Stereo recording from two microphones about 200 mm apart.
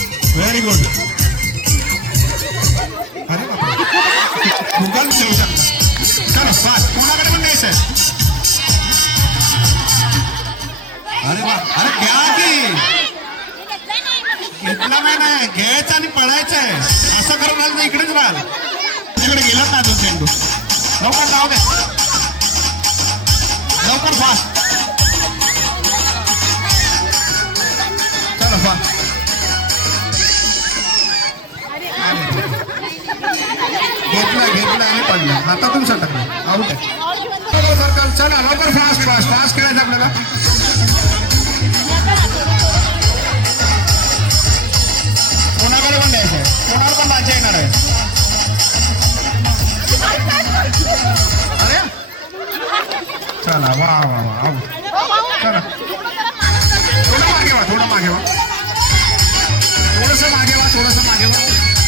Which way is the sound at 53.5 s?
55° right (ahead or behind).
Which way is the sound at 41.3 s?
50° right (ahead or behind).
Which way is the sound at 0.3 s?
35° right (ahead or behind).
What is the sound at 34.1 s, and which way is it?
Chatter, 55° right (ahead or behind).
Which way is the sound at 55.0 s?
5° left (ahead or behind).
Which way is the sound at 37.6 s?
55° right (ahead or behind).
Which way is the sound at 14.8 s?
40° right (ahead or behind).